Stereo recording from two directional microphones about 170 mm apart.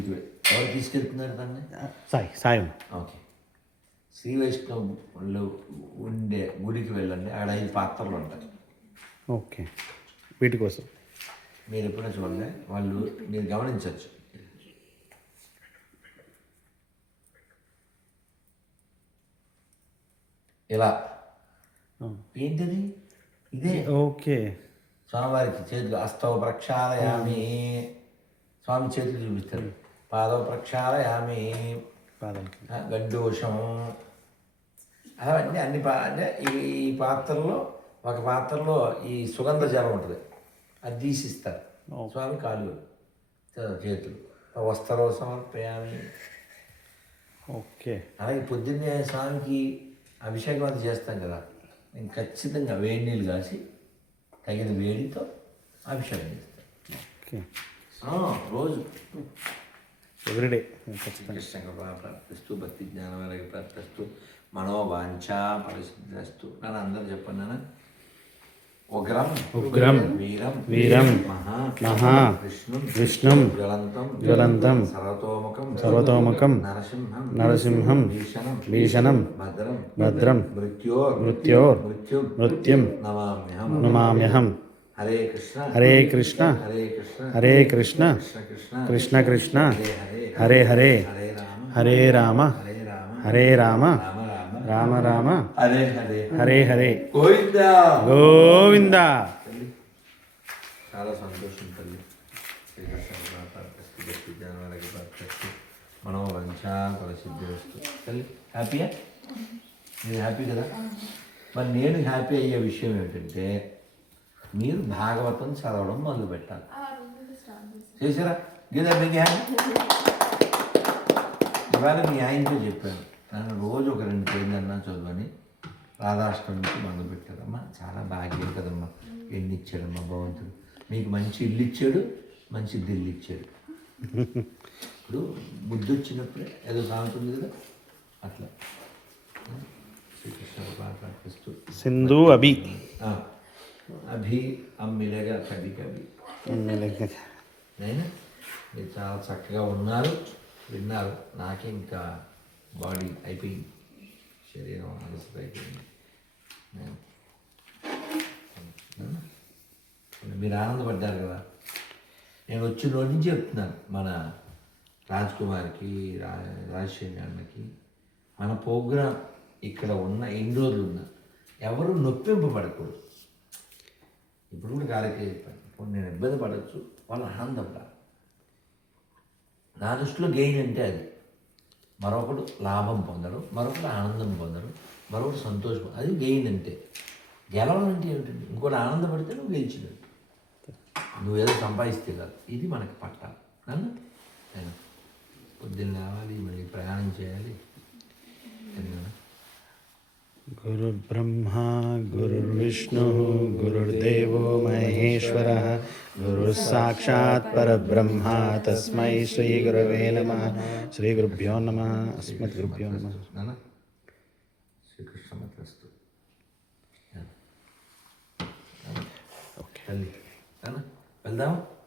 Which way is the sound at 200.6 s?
Centre (ahead or behind).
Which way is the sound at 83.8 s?
25° right (ahead or behind).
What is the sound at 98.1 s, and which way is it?
Speech, 10° right (ahead or behind).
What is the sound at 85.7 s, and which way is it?
A man's voice, 20° right (ahead or behind).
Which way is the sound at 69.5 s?
5° right (ahead or behind).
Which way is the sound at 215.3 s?
10° right (ahead or behind).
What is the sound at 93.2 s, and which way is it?
Mantra, 20° right (ahead or behind).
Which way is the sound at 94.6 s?
15° right (ahead or behind).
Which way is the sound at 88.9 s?
20° right (ahead or behind).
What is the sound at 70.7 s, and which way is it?
A man's voice, centre (ahead or behind).